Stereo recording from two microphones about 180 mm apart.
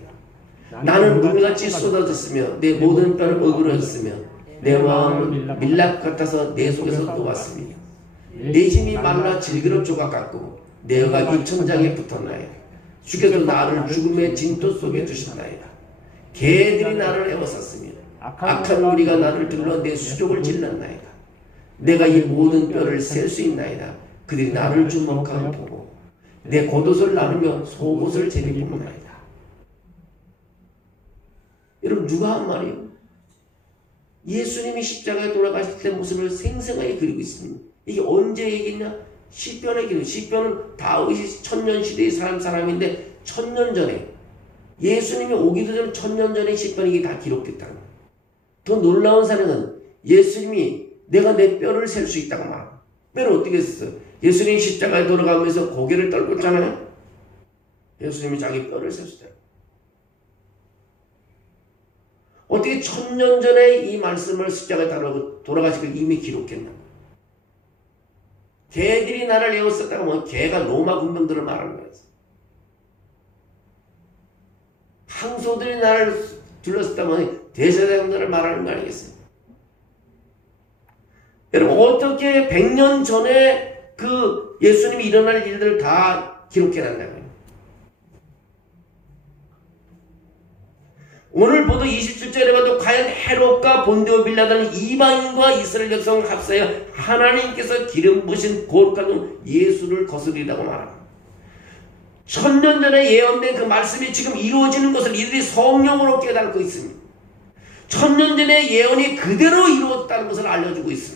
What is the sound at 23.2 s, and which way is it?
A man's voice, 55° left (ahead or behind).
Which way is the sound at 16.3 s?
50° left (ahead or behind).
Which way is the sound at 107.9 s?
50° left (ahead or behind).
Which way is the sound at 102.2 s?
50° left (ahead or behind).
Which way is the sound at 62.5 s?
50° left (ahead or behind).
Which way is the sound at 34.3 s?
50° left (ahead or behind).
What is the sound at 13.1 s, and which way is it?
A man's voice, 50° left (ahead or behind).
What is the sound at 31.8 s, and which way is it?
A man's voice, 50° left (ahead or behind).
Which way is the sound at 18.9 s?
50° left (ahead or behind).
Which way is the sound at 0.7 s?
15° left (ahead or behind).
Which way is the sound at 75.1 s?
50° left (ahead or behind).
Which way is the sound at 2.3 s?
50° left (ahead or behind).